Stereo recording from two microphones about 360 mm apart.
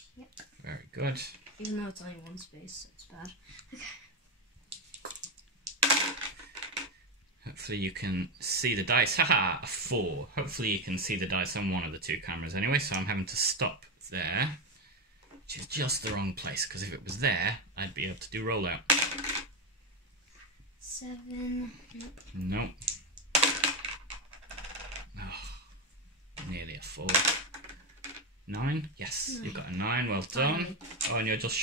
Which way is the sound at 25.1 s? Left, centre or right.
Right.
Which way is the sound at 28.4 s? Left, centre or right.
Right.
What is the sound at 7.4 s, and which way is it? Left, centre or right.
Speech, right.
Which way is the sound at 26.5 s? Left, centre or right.
Right.